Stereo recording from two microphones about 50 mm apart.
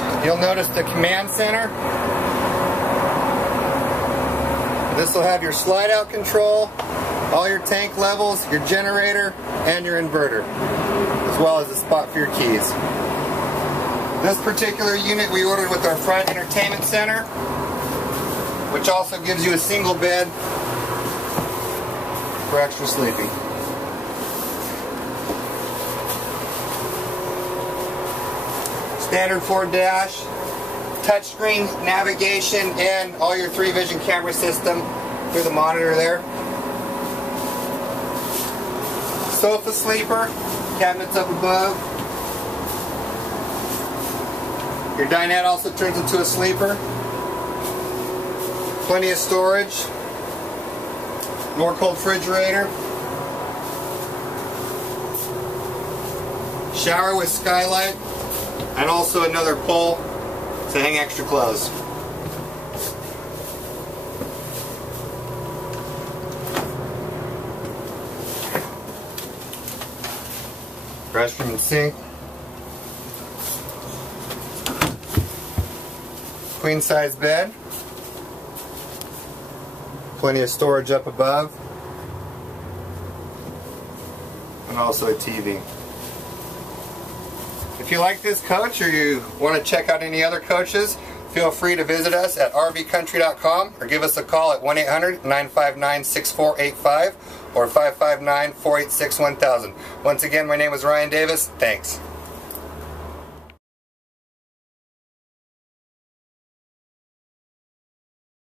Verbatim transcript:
You'll notice the command center. This will have your slide out control, all your tank levels, your generator, and your inverter, as well as a spot for your keys. This particular unit we ordered with our front entertainment center, which also gives you a single bed for extra sleeping. Standard Ford dash, touchscreen navigation, and all your three vision camera system through the monitor there. Sofa sleeper, cabinets up above. Your dinette also turns into a sleeper. Plenty of storage. Norcold refrigerator. Shower with skylight, and also another pole to hang extra clothes. Restroom and sink. Queen size bed. Plenty of storage up above. And also a T V. If you like this coach or you want to check out any other coaches, feel free to visit us at R V country dot com or give us a call at one eight hundred, nine five nine, six four eight five or five five nine, four eight six, one thousand. Once again, my name is Ryan Davis. Thanks.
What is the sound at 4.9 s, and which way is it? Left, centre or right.
Speech, right.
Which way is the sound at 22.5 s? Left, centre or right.
Left.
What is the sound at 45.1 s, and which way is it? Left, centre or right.
Speech, centre.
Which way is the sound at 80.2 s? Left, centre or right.
Right.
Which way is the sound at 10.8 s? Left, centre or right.
Left.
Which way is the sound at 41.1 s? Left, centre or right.
Centre.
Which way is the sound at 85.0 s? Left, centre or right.
Right.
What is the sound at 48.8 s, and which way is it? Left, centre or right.
Speech, centre.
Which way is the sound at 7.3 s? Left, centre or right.
Right.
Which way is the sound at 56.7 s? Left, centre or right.
Centre.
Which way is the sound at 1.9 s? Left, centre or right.
Left.